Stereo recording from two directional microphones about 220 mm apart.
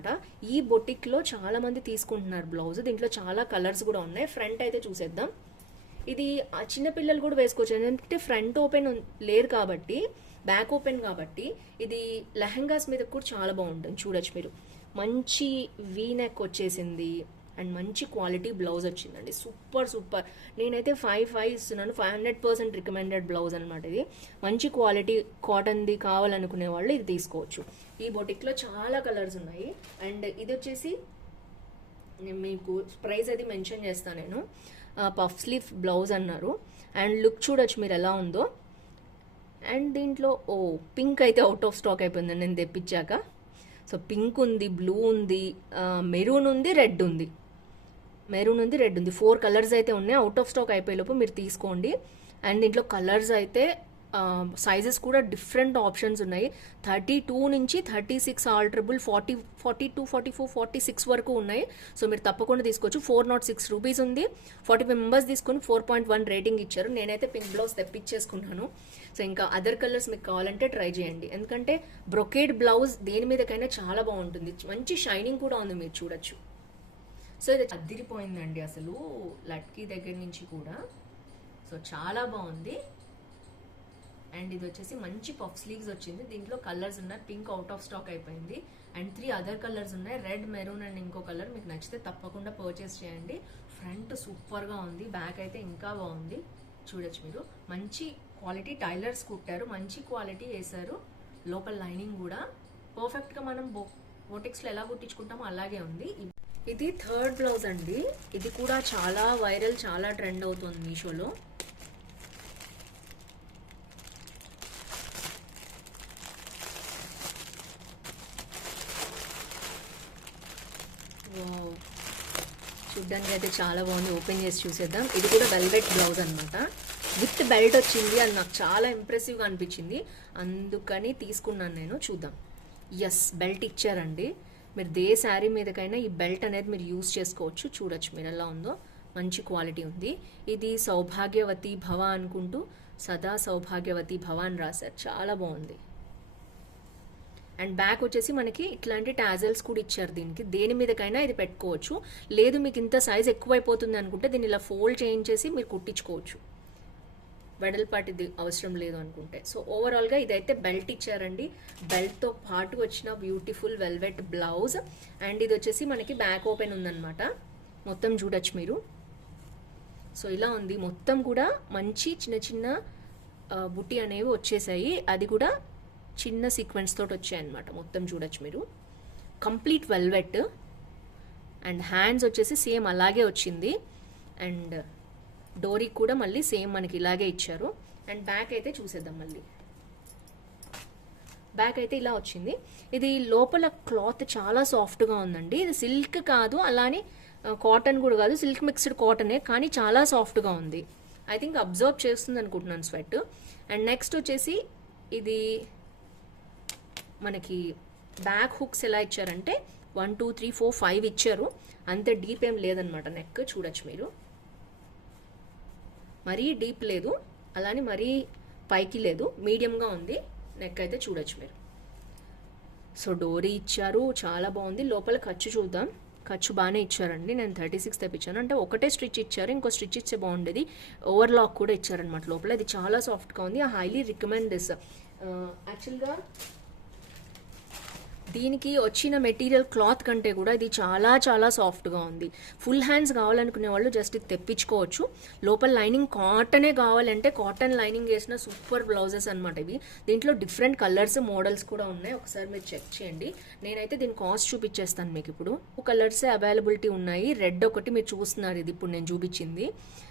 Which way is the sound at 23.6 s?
35° right (ahead or behind).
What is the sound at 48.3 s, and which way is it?
A woman's voice, 40° right (ahead or behind).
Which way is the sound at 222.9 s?
40° right (ahead or behind).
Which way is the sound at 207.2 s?
45° right (ahead or behind).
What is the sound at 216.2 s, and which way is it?
A woman's voice, 45° right (ahead or behind).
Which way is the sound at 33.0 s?
35° right (ahead or behind).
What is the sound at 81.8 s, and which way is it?
A woman's voice, centre (ahead or behind).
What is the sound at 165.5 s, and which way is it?
A woman's voice, 45° right (ahead or behind).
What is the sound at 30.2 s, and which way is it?
Speech, 35° right (ahead or behind).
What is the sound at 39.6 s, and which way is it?
Speech, 40° right (ahead or behind).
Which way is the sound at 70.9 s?
35° right (ahead or behind).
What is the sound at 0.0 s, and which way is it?
A woman's voice, 40° right (ahead or behind).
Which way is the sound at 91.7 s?
Centre (ahead or behind).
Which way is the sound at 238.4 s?
45° right (ahead or behind).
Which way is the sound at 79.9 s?
Centre (ahead or behind).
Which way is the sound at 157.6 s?
45° right (ahead or behind).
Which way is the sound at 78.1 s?
Centre (ahead or behind).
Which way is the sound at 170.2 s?
45° right (ahead or behind).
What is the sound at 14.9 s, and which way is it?
A woman's voice, 25° right (ahead or behind).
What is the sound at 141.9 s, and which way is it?
A woman's voice, 50° right (ahead or behind).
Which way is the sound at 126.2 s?
45° right (ahead or behind).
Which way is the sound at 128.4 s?
40° right (ahead or behind).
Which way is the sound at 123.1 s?
40° right (ahead or behind).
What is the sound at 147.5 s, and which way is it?
A woman's voice, 45° right (ahead or behind).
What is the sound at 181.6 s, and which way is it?
A woman's voice, 50° right (ahead or behind).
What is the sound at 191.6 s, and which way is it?
A woman's voice, 40° right (ahead or behind).